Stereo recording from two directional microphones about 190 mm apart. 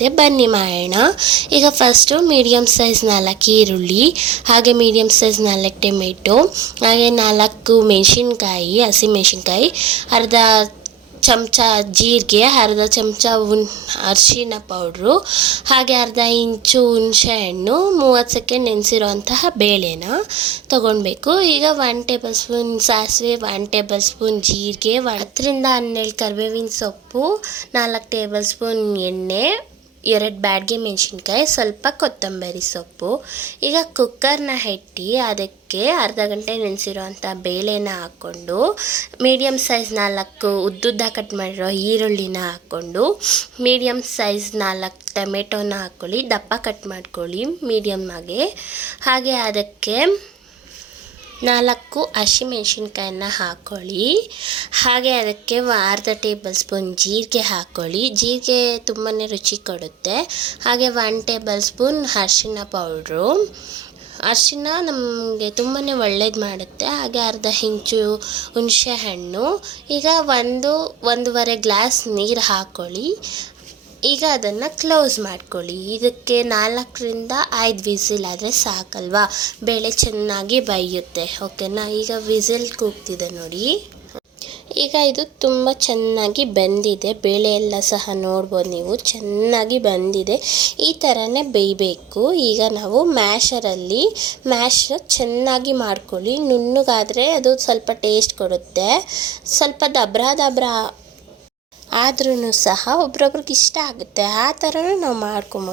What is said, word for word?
ಬನ್ನಿ ಮಾಡೋಣ. ಈಗ ಫಸ್ಟು ಮೀಡಿಯಮ್ ಸೈಜ್ ನಾಲ್ಕು ಈರುಳ್ಳಿ, ಹಾಗೆ ಮೀಡಿಯಮ್ ಸೈಜ್ ನಾಲ್ಕು ಟೊಮೆಟೊ, ಹಾಗೆ ನಾಲ್ಕು ಮೆಣಸಿನ್ಕಾಯಿ, ಹಸಿ ಮೆಣಸಿನ್ಕಾಯಿ, ಅರ್ಧ ಚಮಚ ಜೀರಿಗೆ, ಅರ್ಧ ಚಮಚ ಉನ್ ಅರಿಶಿನ ಪೌಡ್ರು, ಹಾಗೆ ಅರ್ಧ ಇಂಚು ಹುಣಸೆ ಹಣ್ಣು, ಮೂವತ್ತು ಸೆಕೆಂಡ್ ನೆನೆಸಿರೋಂತಹ ಬೇಳೆನ ತೊಗೊಳ್ಬೇಕು. ಈಗ ಒನ್ ಟೇಬಲ್ ಸ್ಪೂನ್ ಸಾಸಿವೆ, ಒನ್ ಟೇಬಲ್ ಸ್ಪೂನ್ ಜೀರಿಗೆ, ಹತ್ತರಿಂದ ಹನ್ನೆರಡು ಕರಿಬೇವಿನ ಸೊಪ್ಪು, ನಾಲ್ಕು ಟೇಬಲ್ ಸ್ಪೂನ್ ಎಣ್ಣೆ, ಎರಡು ಬ್ಯಾಡಗೆ ಮೆಣಸಿನ್ಕಾಯಿ, ಸ್ವಲ್ಪ ಕೊತ್ತಂಬರಿ ಸೊಪ್ಪು. ಈಗ ಕುಕ್ಕರ್ನ ಇಟ್ಟು ಅದಕ್ಕೆ ಅರ್ಧ ಗಂಟೆ ನೆನೆಸಿರೋ ಅಂಥ ಬೇಳೆನ ಹಾಕ್ಕೊಂಡು, ಮೀಡಿಯಮ್ ಸೈಜ್ ನಾಲ್ಕು ಉದ್ದುದ್ದ ಕಟ್ ಮಾಡಿರೋ ಈರುಳ್ಳಿನ ಹಾಕ್ಕೊಂಡು, ಮೀಡಿಯಮ್ ಸೈಜ್ ನಾಲ್ಕು ಟೊಮೆಟೊನ ಹಾಕ್ಕೊಳ್ಳಿ, ದಪ್ಪ ಕಟ್ ಮಾಡ್ಕೊಳ್ಳಿ ಮೀಡಿಯಮ್ ಆಗಿ. ಹಾಗೆ ಅದಕ್ಕೆ ನಾಲ್ಕು ಹಸಿಮೆಣ್ಸಿನ್ಕಾಯನ್ನ ಹಾಕ್ಕೊಳ್ಳಿ. ಹಾಗೆ ಅದಕ್ಕೆ ಅರ್ಧ ಟೇಬಲ್ ಸ್ಪೂನ್ ಜೀರಿಗೆ ಹಾಕ್ಕೊಳ್ಳಿ. ಜೀರಿಗೆ ತುಂಬಾ ರುಚಿ ಕೊಡುತ್ತೆ. ಹಾಗೆ ಒನ್ ಟೇಬಲ್ ಸ್ಪೂನ್ ಅರಿಶಿನ ಪೌಡ್ರು. ಅರಿಶಿನ ನಮಗೆ ತುಂಬಾ ಒಳ್ಳೇದು ಮಾಡುತ್ತೆ. ಹಾಗೆ ಅರ್ಧ ಇಂಚು ಹುಣಸೆ ಹಣ್ಣು. ಈಗ ಒಂದು ಒಂದೂವರೆ ಗ್ಲಾಸ್ ನೀರು ಹಾಕ್ಕೊಳ್ಳಿ. ಈಗ ಅದನ್ನು ಕ್ಲೋಸ್ ಮಾಡ್ಕೊಳ್ಳಿ. ಇದಕ್ಕೆ ನಾಲ್ಕರಿಂದ ಐದು ವಿಸಿಲ್ ಆದರೆ ಸಾಕಲ್ವಾ, ಬೇಳೆ ಚೆನ್ನಾಗಿ ಬೇಯುತ್ತೆ. ಓಕೆನಾ, ಈಗ ವಿಸಿಲ್ ಕೂಗ್ತಿದೆ ನೋಡಿ. ಈಗ ಇದು ತುಂಬ ಚೆನ್ನಾಗಿ ಬೆಂದಿದೆ. ಬೇಳೆ ಎಲ್ಲ ಸಹ ನೋಡ್ಬೋದು ನೀವು, ಚೆನ್ನಾಗಿ ಬೆಂದಿದೆ. ಈ ಥರನೇ ಬೇಯಬೇಕು. ಈಗ ನಾವು ಮ್ಯಾಶರಲ್ಲಿ ಮ್ಯಾಶ್ ಚೆನ್ನಾಗಿ ಮಾಡ್ಕೊಳ್ಳಿ. ನುಣ್ಣಗಾದರೆ ಅದು ಸ್ವಲ್ಪ ಟೇಸ್ಟ್ ಕೊಡುತ್ತೆ. ಸ್ವಲ್ಪ ದಬ್ರ ದಬ್ರ ಆದ್ರೂ ಸಹ ಒಬ್ರೊಬ್ರಿಗೆ ಇಷ್ಟ ಆಗುತ್ತೆ. ಆ ಥರನೂ ನಾವು ಮಾಡ್ಕೊಬೋದು.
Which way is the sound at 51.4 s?
30° right (ahead or behind).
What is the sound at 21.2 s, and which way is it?
A woman's voice, 25° right (ahead or behind).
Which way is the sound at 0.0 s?
30° right (ahead or behind).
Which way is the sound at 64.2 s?
25° right (ahead or behind).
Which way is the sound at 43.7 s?
10° right (ahead or behind).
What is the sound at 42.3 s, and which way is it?
A woman's voice, 15° right (ahead or behind).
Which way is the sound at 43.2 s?
5° left (ahead or behind).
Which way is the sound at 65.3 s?
25° right (ahead or behind).